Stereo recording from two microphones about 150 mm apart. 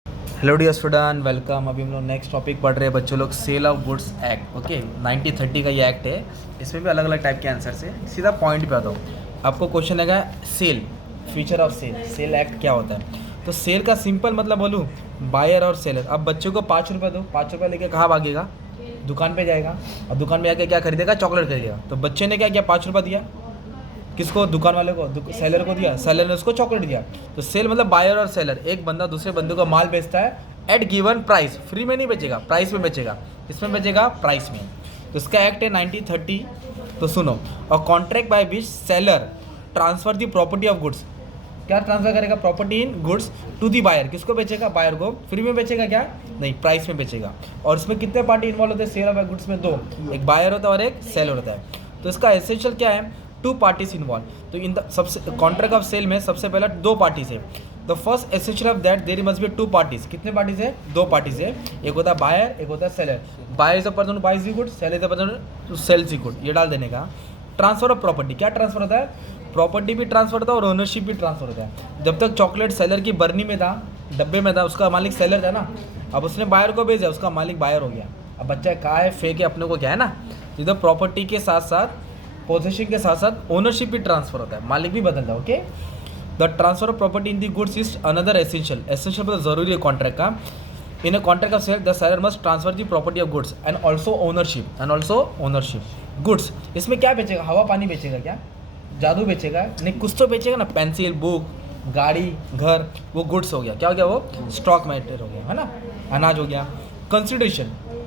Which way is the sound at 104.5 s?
45° right (ahead or behind).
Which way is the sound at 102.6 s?
45° right (ahead or behind).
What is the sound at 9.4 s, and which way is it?
Speech, 40° right (ahead or behind).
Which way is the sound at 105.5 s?
55° right (ahead or behind).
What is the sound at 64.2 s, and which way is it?
A woman's voice, 50° right (ahead or behind).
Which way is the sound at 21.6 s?
40° right (ahead or behind).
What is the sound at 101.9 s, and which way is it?
Speech, 60° right (ahead or behind).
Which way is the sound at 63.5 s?
30° right (ahead or behind).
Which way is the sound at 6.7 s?
20° right (ahead or behind).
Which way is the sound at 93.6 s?
55° right (ahead or behind).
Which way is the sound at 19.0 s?
50° right (ahead or behind).